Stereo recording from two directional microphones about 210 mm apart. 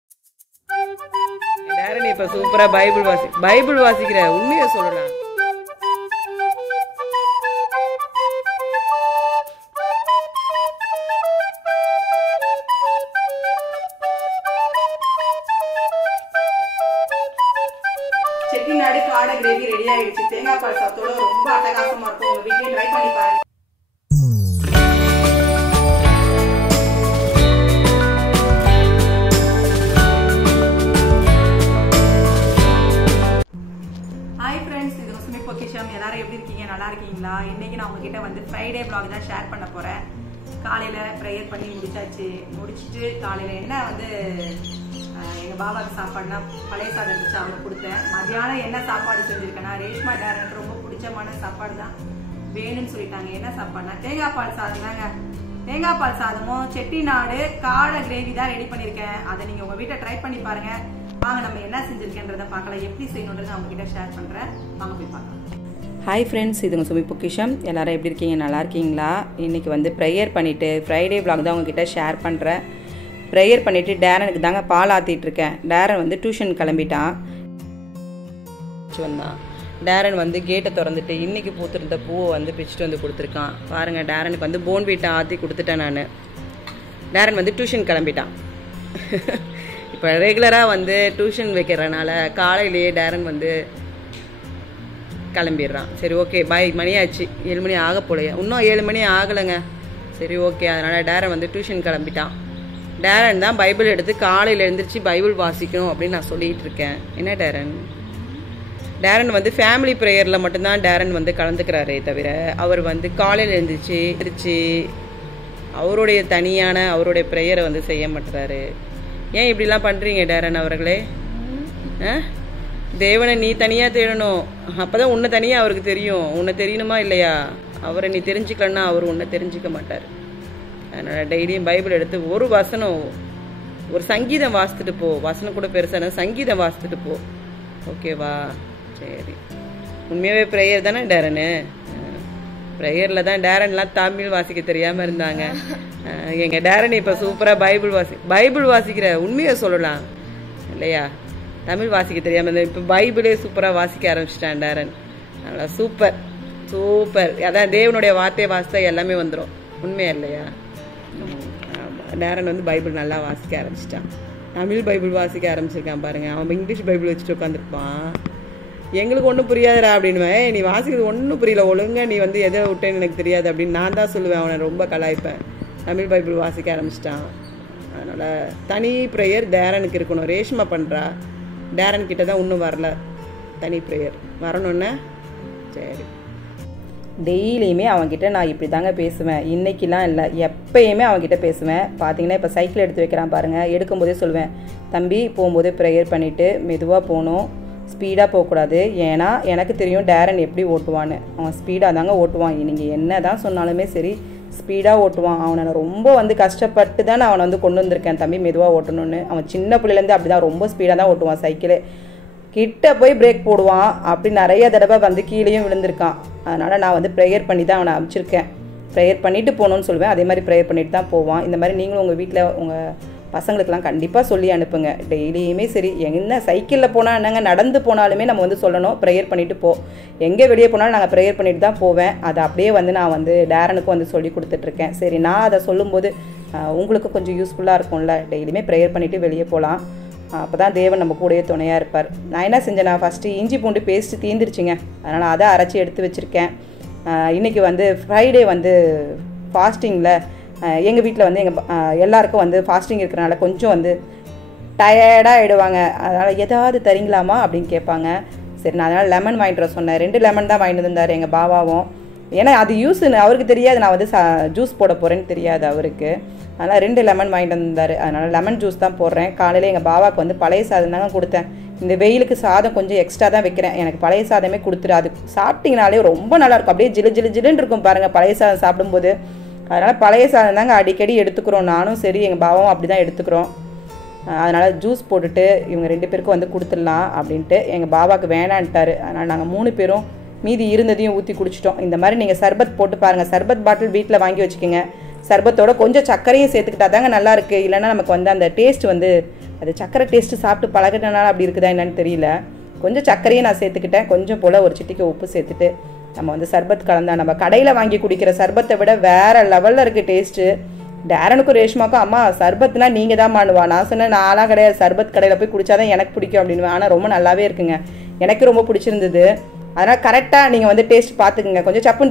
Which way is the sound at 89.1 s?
15° right (ahead or behind).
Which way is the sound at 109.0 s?
10° right (ahead or behind).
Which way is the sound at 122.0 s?
5° right (ahead or behind).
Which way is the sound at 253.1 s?
Centre (ahead or behind).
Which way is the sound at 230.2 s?
Centre (ahead or behind).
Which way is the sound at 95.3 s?
10° right (ahead or behind).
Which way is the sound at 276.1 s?
Centre (ahead or behind).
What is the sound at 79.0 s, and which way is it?
Speech, 15° right (ahead or behind).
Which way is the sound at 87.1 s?
10° right (ahead or behind).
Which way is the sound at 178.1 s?
65° right (ahead or behind).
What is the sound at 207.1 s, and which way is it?
Speech, centre (ahead or behind).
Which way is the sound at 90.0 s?
10° right (ahead or behind).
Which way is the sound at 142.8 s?
10° right (ahead or behind).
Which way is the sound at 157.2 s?
5° right (ahead or behind).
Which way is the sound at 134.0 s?
10° right (ahead or behind).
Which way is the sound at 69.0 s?
Centre (ahead or behind).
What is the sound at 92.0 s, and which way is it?
Speech, 10° right (ahead or behind).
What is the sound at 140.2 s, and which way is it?
A man's voice, 5° right (ahead or behind).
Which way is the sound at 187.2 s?
5° left (ahead or behind).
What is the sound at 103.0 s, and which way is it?
Speech, 5° right (ahead or behind).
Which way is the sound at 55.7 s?
10° right (ahead or behind).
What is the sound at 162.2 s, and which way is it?
Speech, 65° right (ahead or behind).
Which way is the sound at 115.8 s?
10° right (ahead or behind).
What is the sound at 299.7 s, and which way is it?
A woman's voice, 5° right (ahead or behind).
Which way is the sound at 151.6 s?
5° right (ahead or behind).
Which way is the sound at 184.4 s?
65° right (ahead or behind).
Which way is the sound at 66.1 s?
Centre (ahead or behind).